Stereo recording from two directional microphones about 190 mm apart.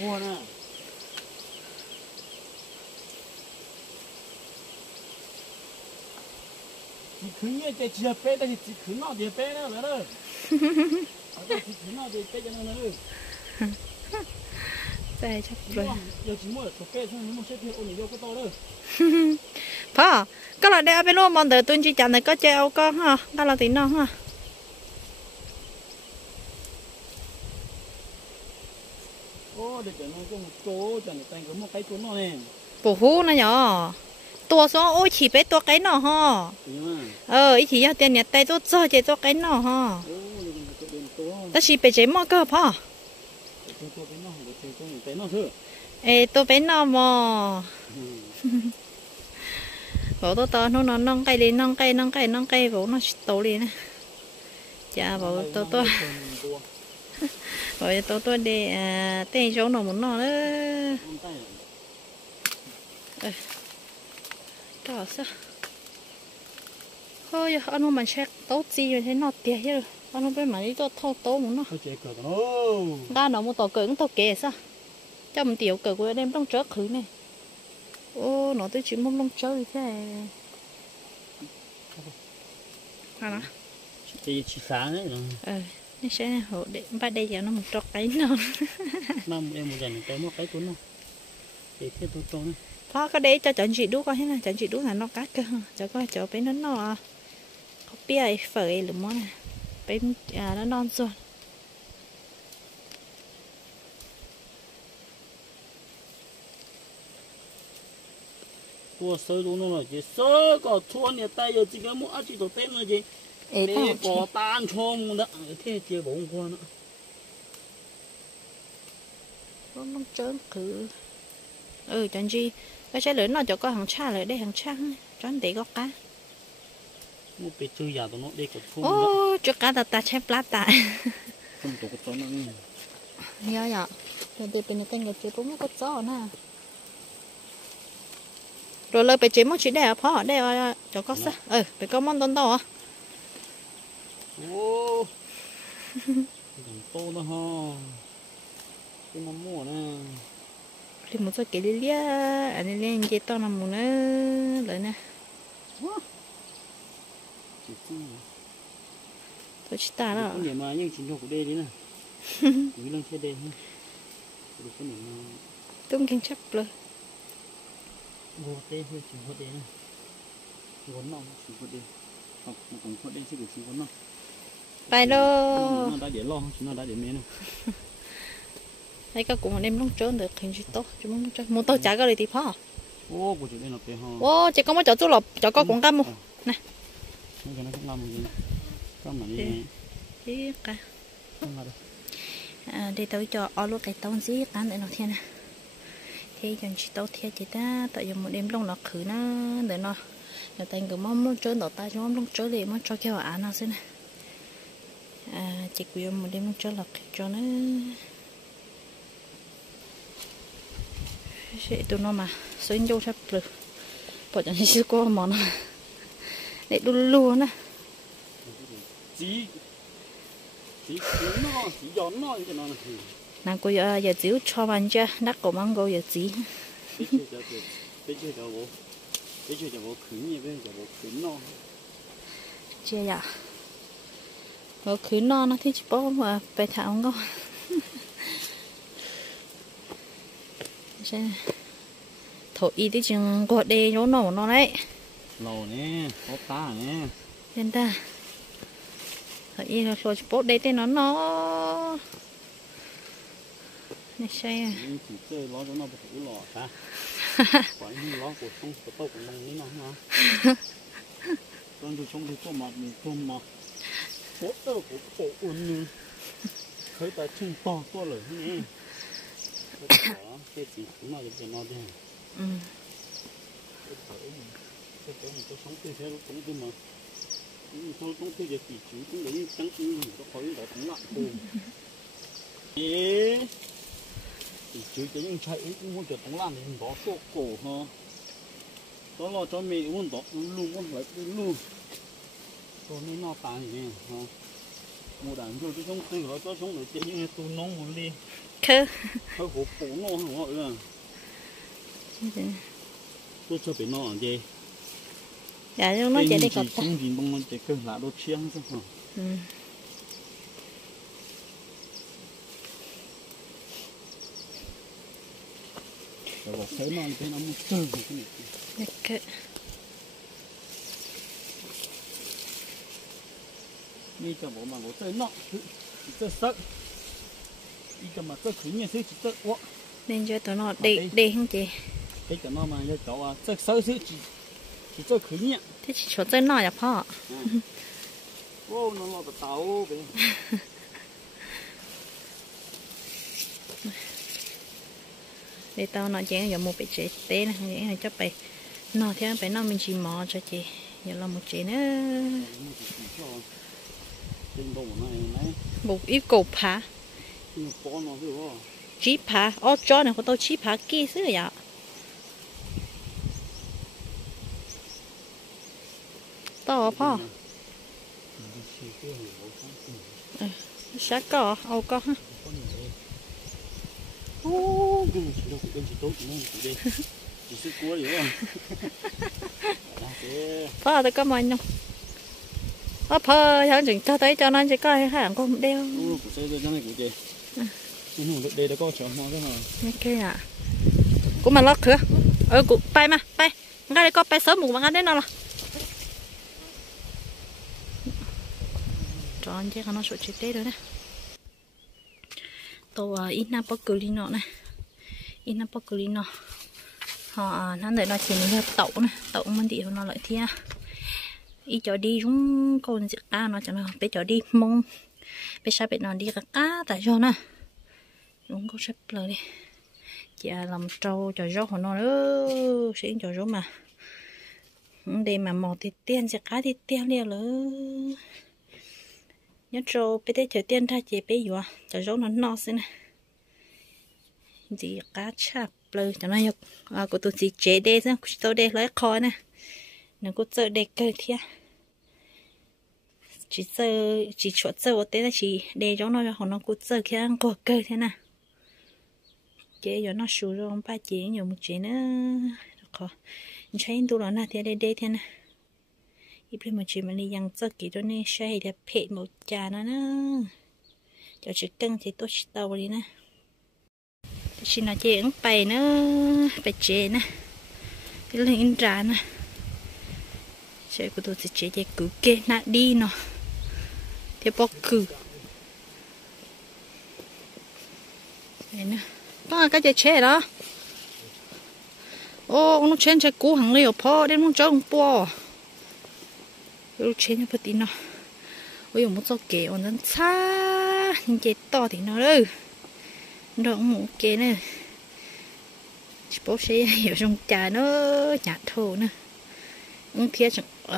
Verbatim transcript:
mua nè.你可以在这边，但是只看到这边了，来了。我在只看到这边就能了。在差不多。有几亩，做盖上你们这边我们要不到了。พ่อก็เราได้เอาไปร่วมมอนเตอร์ตุนจีจันเลยก็จะเอาก็ฮะก็เราตีน้องฮะโอ้เดี๋ยวน้องก็โตจันแต่งก็มั่วไก่ตัวน้องเนี่ยปู่หูนะหยอตัวสองโอ้ฉีไปตัวไก่น้องฮะเอออีฉียาเตียนเนี่ยไตตัวเจอเจตัวไก่น้องฮะแต่ฉีไปเจมั่วก็พ่อเอตัวเป็นน้องมอbộ tôi to nó nó nong cây đi nong cây nong cây nong cây bộ nó tổ đi nè chả bộ tôi tôi bộ tôi tôi đi à tên chỗ nào muốn nó đó đó sao thôi anh muốn mình check tố gì rồi thấy nó tiệt chứ anh không biết mà đi tôi thâu tố muốn nó ra nó muốn tổ cứng tổ kề sao cho mình tiểu cỡ của đem trong chớp khử này ô nó tới chuyện mông lông chơi thế hả nó chỉ chỉ sáng đấy ờ nó sẽ hộ để ba đây giờ nó một trọc cái nó năm em một dàn cái một cái cuốn nó để thêm tôi to nữa phá cái đấy cho chọn chị đu coi thế này chọn chị đu là nó cắt cơ cho coi cho bé nó nó có bia phơi lửa món này bé à nó non rồi tua sơi luôn rồi chứ sơi có thua nhà tay giờ chỉ có mua ăn chỉ đồ tết nữa chứ để bỏ tan cho mua đó thế chưa bốn con nữa nó nó trơn cứ ừ chẳng gì cái trái lớn nó cho có hàng cha lại đây hàng cha trốn để góc cá mua bị chui vào tụi nó đi cột phun ô cho cá ta ta chép lát ta không tụt cột nó nhớ nhở rồi để bên cái người chơi cũng có gió nè rồi lờiไปchế một chỉ để phó để cho có sao ừ phải có món tôm to à ô tôm đó ha cái món mua nè thì một số cái lia anh ấy lên cái to nằm muốn nữaเลยnè tôi chỉ ta đó không mà nhưng chỉ của đây đấy nè chỉ lần chơi đây thôi tung kinh chấp rồi ngô tê hơi chỉ có đây nè vốn non chỉ có đây học cũng có đây chỉ được chỉ vốn non bài đô nó đã để lo nó đã để miếng này đây các cụ em nông trơn được hình gì tốt chúng nông trơn muốn tôi trả cái này thì phá ô của chị đây là cái ho ô chỉ có mấy chỗ chú lộc chỗ có cũng cam không nè cái nó cũng làm gì có mà đi đi cả à đi tới cho ở lúc cái tông gì tán để nó thiên nè thế cho chị tao thiệt chị ta tại vì một đêm lông nó khử nó để nó người ta cứ mong lông trơn đỏ tay cho mong lông trơn để mong cho kêu án nào xem này à chị quyền một đêm lông trơn lọc cho nó sẽ tụi nó mà xuyên vô sắp được bỏ cho chị cô món để đun luôn nè chỉ chỉ nó chỉ giòn nó cho nó nàng cô giờ giờ chiếu cho bạn chưa đắt cổ măng cô giờ chỉ chưa dạ có khử non nó thì chỉ bỏ mà phải thả không có thổi y tí chừng gọt đê chỗ nổ nó đấy lầu nè có ta nè lên ta thổi y nó rồi bốt đây tên nó nó này xây à chỉ chơi lo cho nó bị thử lò ta phải như lo của sông của tàu của mình như nó ha con tôi sông thì có mặt mình không mà phố tơ của cổ ôn như thấy ta chung to to rồi nhỉ cái gì cũng nói được nó đi ừ cái thở cái thở mình có sống tư thế nó cũng nhưng mà thôi cũng tư giờ chỉ chú cũng lấy trắng cũng có khói đã cũng lặng từ ế chỉ chú cái những chạy cũng muốn được cũng làm thì mình bỏ số cổ ha đó là cho mẹ muốn đó luôn muốn phải luôn còn nên nó tàn gì ha một đàn rồi cho sống tư họ cho sống được chơi những tu nông muốn đi khơi khơi hộp cổ nó không họ nữa tôi cho bị nó ở đây dạ nhưng nó chạy đi cọp ta không gì bằng nó chạy cơ là đốt chiang chứ hả ừ rồi thấy nó thấy nó một cơ cái này ok đi cho bố mà bố chơi nọ chơi sợ đi cho mà chơi khử nhiên chứ chỉ chơi quá nên cho tụi nó đi đi không chị cái cho nó mà cho cháu à chơi sợ chứ chỉ chỉ chơi khử nhiên thế chỉ cho chơi nọ àพ่อô nó lo tàu vậy để tao nói chuyện giờ một bị chế té này vậy này chắc phải nọ thế phải nọ mình chỉ mò cho chị giờ là một chế nữa một ít cột phá chí phá ô cho này có tao chí phá kia xứ vậy to po sát cỏ ô có ha ô cái chỉ đâu cũng chỉ tốt nữa chỉ đây chỉ sức cua vậy po tôi có mày nhung po po chẳng chừng cho thấy cho nó chỉ coi hàng con đeo ô của xe cho này của chị nhưng đây đã có chỗ nó cái hả ok ạ cũng mà lót cửa ơ cũng bay mà bay ngay đây có bay sớm một bằng đến nó là tròn chứ nó sụt chết rồi nè tôi ít năm bóc cừu nọ này ít năm bóc cừu nọ họ nó đợi nó chỉ là tậu này tậu mình thì nó lại thia ít cho đi chúng con giật ta nó chẳng là bé cho đi mông bé sao bé nó đi cả cá tại cho nè đúng có xếp lời đi chỉ làm trâu cho rau của nó nữa sẽ cho rau mà để mà mò thì tiền giật cá thì tiền liền nữa nhớ trâu bé để chờ tiền ra chị bé vừa cho rau nó no xí này gì cá chạp lời cho nó nhục à của tôi chỉ chế đây xem tôi đây lấy kho nè nó có chơi để chơi thia chỉ chơi chỉ chuột chơi ở đây là chỉ để cho nó cho nó cũng chơi khi ăn cua chơi thế nào chế cho nó sủi rồi ba chế nhiều một chế nữa khó thấy tôi nói là thế đây đây thế nào ít lên một chế mà đi ăn chơi kỹ đó nên sẽ để phê một trà nó nữa cho chỉ cân thì tốt tàu đi nè chỉ là chế ứng bày nữa bày chế nè cái là in trà nè chế của tôi sẽ chế chế cứ kê nạ đi nó thế bóc cử này nè đó là cái chế chế đó ô nó chế chế cũ hàng liều po đến nó cho ông po nó chế như vậy tí nó ôi dùng một số kệ còn rất xa nhưng chế to thì nó đâu nó cũng một kệ nữa bố sẽ hiểu trong trà nó nhạt thô nữa ông kia chẳng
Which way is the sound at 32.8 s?
15° right (ahead or behind).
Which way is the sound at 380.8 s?
5° right (ahead or behind).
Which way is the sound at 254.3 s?
10° right (ahead or behind).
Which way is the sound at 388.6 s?
20° right (ahead or behind).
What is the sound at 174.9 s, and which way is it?
Speech, 15° right (ahead or behind).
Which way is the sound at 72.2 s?
15° right (ahead or behind).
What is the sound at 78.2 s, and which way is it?
Speech, 10° right (ahead or behind).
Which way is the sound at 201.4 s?
10° right (ahead or behind).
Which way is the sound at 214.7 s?
20° right (ahead or behind).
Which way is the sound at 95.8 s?
5° right (ahead or behind).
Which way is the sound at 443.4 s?
10° right (ahead or behind).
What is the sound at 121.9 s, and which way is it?
Speech, 10° right (ahead or behind).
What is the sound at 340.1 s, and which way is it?
Speech, 5° right (ahead or behind).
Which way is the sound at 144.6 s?
10° right (ahead or behind).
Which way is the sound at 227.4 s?
20° right (ahead or behind).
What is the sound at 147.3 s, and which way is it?
Speech, 15° right (ahead or behind).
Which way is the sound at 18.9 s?
15° right (ahead or behind).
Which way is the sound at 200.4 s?
25° right (ahead or behind).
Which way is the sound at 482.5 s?
20° right (ahead or behind).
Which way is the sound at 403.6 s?
10° left (ahead or behind).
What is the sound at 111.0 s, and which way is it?
Speech, 15° right (ahead or behind).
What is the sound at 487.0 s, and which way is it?
Speech, 10° right (ahead or behind).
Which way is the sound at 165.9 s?
5° right (ahead or behind).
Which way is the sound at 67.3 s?
10° right (ahead or behind).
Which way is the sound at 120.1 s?
15° right (ahead or behind).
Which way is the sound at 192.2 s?
5° right (ahead or behind).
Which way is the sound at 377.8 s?
5° right (ahead or behind).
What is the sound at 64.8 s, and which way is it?
Speech, 5° left (ahead or behind).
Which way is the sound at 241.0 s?
20° right (ahead or behind).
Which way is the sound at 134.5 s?
30° right (ahead or behind).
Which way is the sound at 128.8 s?
10° right (ahead or behind).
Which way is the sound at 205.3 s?
10° right (ahead or behind).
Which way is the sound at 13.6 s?
10° right (ahead or behind).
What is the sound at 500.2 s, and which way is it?
Speech, 15° right (ahead or behind).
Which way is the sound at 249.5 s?
10° right (ahead or behind).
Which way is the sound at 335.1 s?
20° right (ahead or behind).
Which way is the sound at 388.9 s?
40° right (ahead or behind).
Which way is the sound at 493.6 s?
10° right (ahead or behind).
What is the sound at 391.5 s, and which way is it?
Speech, 10° right (ahead or behind).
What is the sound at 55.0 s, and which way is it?
Speech, 5° right (ahead or behind).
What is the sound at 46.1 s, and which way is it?
Speech, 15° right (ahead or behind).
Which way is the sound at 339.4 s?
20° right (ahead or behind).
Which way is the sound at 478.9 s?
20° right (ahead or behind).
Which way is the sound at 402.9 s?
Centre (ahead or behind).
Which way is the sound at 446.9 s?
10° right (ahead or behind).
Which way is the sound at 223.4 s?
10° right (ahead or behind).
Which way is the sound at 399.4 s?
5° left (ahead or behind).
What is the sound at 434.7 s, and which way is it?
Speech, 15° right (ahead or behind).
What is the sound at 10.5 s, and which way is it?
Speech, 10° right (ahead or behind).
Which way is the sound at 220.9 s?
15° right (ahead or behind).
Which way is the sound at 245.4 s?
Centre (ahead or behind).